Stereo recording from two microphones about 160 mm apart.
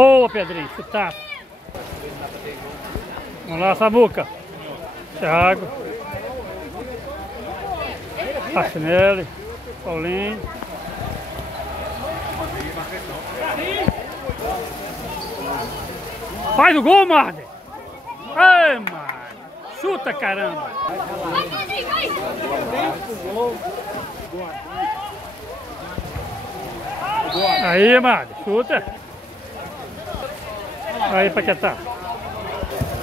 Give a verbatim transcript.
Boa, Pedrinho, você tá. Vamos lá, Samuca. Thiago. Facinelli. Paulinho. Faz o gol, Marder. Ei, Marder. Chuta, caramba. Vai, vai, vai. Aí, Marder. Chuta. Aí, Paquetá.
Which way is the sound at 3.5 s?
10° right (ahead or behind).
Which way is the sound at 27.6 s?
10° right (ahead or behind).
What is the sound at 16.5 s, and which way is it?
Speech, 5° left (ahead or behind).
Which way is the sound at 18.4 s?
5° left (ahead or behind).